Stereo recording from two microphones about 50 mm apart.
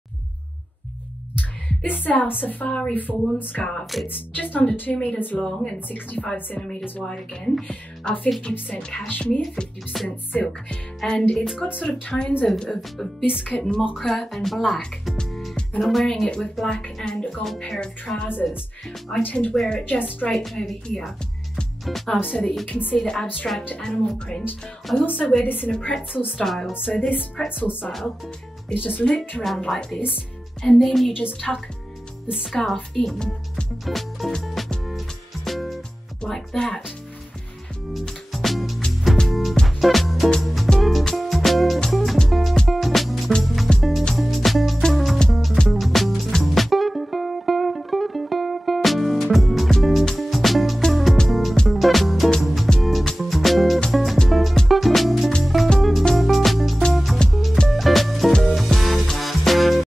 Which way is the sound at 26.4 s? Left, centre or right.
Centre.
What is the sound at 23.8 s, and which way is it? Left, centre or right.
Speech, centre.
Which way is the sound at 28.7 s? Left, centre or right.
Centre.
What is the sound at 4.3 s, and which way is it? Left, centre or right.
Speech, left.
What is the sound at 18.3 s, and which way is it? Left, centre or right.
Speech, left.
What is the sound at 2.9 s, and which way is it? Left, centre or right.
Speech, left.